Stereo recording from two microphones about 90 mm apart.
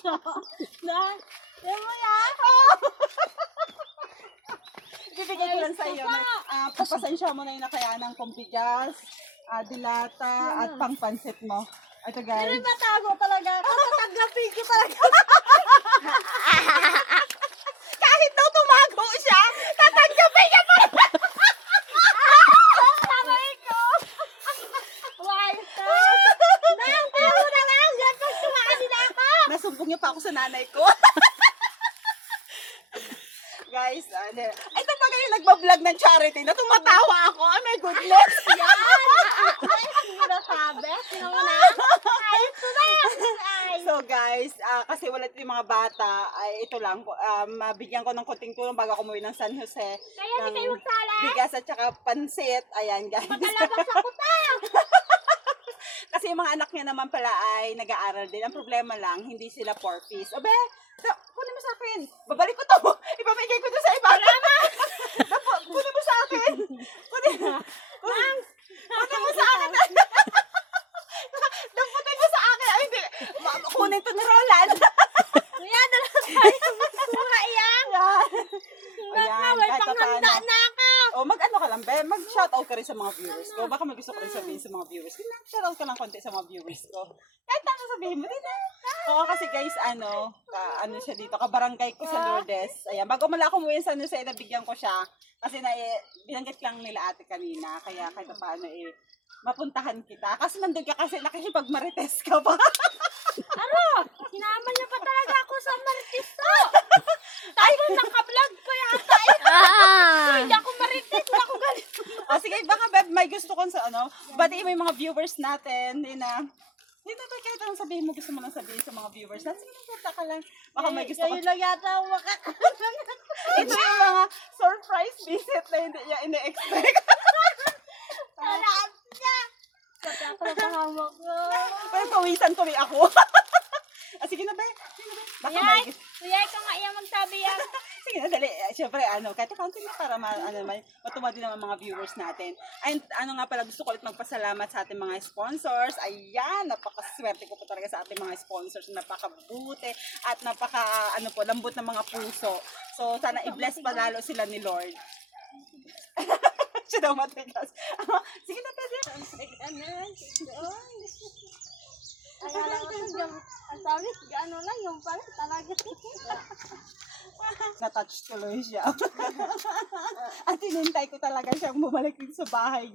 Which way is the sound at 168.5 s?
20° left (ahead or behind).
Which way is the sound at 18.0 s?
35° left (ahead or behind).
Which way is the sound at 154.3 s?
5° left (ahead or behind).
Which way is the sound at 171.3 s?
25° left (ahead or behind).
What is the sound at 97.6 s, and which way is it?
A woman's voice, centre (ahead or behind).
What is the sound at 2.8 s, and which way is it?
Laughter, 45° left (ahead or behind).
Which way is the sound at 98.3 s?
5° right (ahead or behind).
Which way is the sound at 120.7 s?
15° left (ahead or behind).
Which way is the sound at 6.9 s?
60° left (ahead or behind).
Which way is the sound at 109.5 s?
20° right (ahead or behind).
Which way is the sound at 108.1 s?
15° left (ahead or behind).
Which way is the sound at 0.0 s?
60° left (ahead or behind).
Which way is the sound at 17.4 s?
30° left (ahead or behind).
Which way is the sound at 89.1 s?
15° left (ahead or behind).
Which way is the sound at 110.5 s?
Centre (ahead or behind).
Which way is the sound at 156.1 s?
15° left (ahead or behind).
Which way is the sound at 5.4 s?
60° left (ahead or behind).